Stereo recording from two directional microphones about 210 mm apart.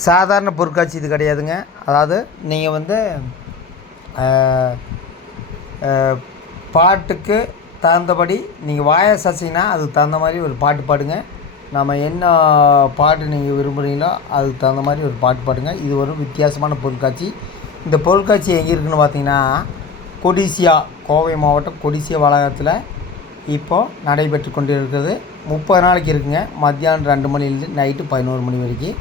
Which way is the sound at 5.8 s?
25° left (ahead or behind).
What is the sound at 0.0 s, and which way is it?
Speech, 15° left (ahead or behind).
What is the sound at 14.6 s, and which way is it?
Speech, 25° left (ahead or behind).